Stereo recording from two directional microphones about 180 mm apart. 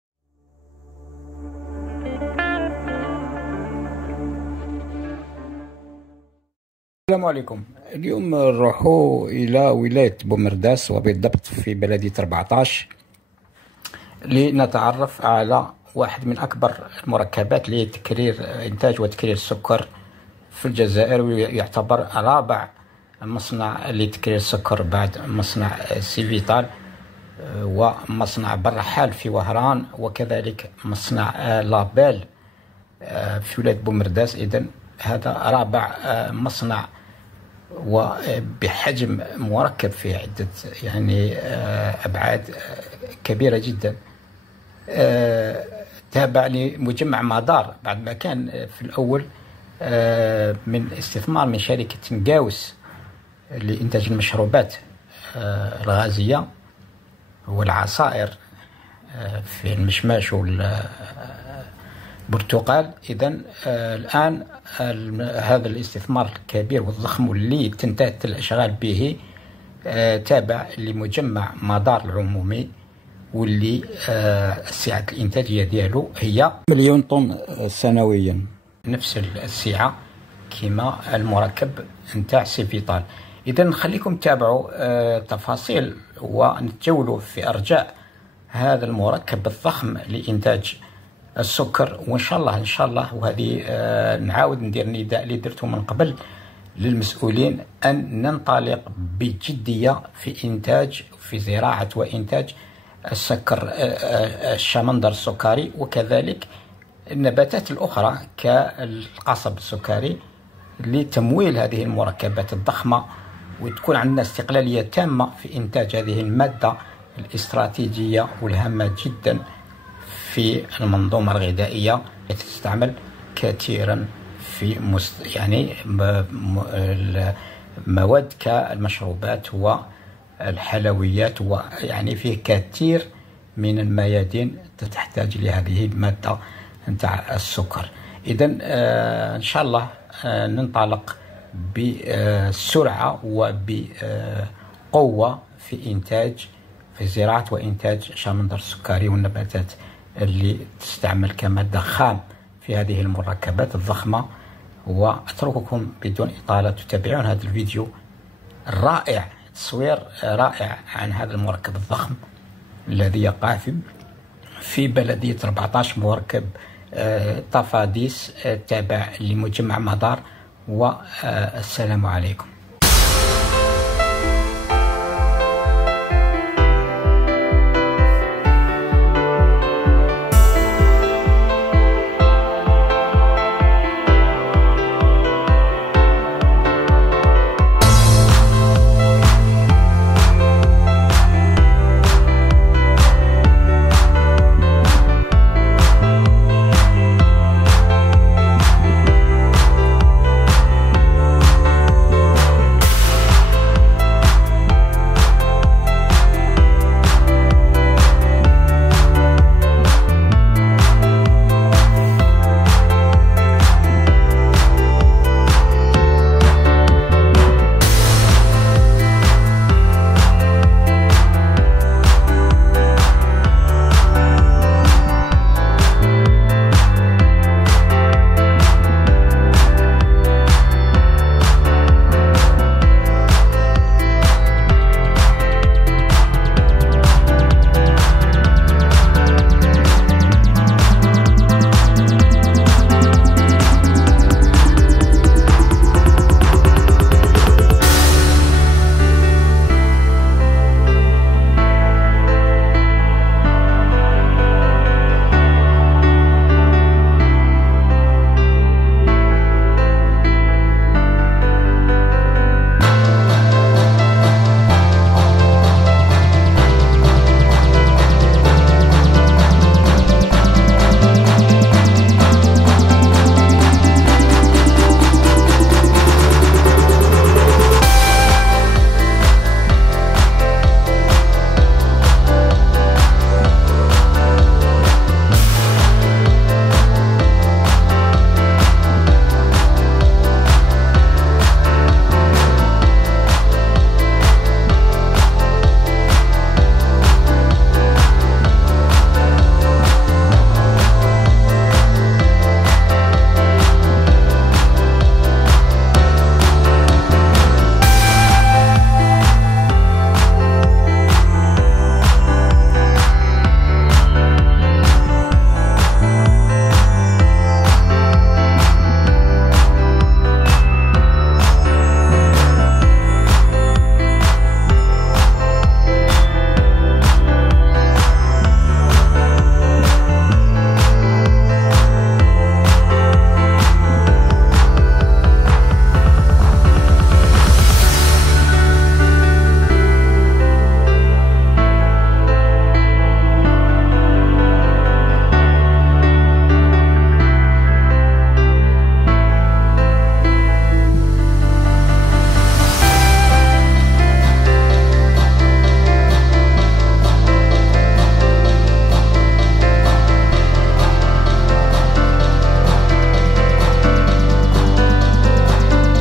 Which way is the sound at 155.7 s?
5° right (ahead or behind).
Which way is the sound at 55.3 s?
5° right (ahead or behind).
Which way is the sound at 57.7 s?
Centre (ahead or behind).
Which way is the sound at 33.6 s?
Centre (ahead or behind).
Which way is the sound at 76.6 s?
30° right (ahead or behind).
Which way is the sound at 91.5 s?
5° right (ahead or behind).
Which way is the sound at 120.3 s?
5° right (ahead or behind).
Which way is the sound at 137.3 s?
Centre (ahead or behind).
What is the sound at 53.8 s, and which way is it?
Speech, 5° right (ahead or behind).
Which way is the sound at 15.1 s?
25° right (ahead or behind).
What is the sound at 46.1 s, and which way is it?
Speech, centre (ahead or behind).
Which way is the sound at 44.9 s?
5° left (ahead or behind).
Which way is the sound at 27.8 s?
Centre (ahead or behind).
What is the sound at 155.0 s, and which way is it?
Speech, centre (ahead or behind).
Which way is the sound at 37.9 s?
Centre (ahead or behind).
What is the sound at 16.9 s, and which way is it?
Speech, 5° right (ahead or behind).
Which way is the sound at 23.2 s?
5° right (ahead or behind).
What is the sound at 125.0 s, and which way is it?
Speech, 5° right (ahead or behind).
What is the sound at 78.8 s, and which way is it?
Speech, centre (ahead or behind).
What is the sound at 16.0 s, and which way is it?
Speech, 10° right (ahead or behind).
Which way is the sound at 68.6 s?
5° right (ahead or behind).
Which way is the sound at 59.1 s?
Centre (ahead or behind).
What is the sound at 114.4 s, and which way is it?
Speech, 5° right (ahead or behind).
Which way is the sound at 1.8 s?
Centre (ahead or behind).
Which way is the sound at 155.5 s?
20° left (ahead or behind).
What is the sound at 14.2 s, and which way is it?
Speech, 5° right (ahead or behind).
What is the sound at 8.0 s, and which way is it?
Speech, 60° right (ahead or behind).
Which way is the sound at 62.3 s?
5° right (ahead or behind).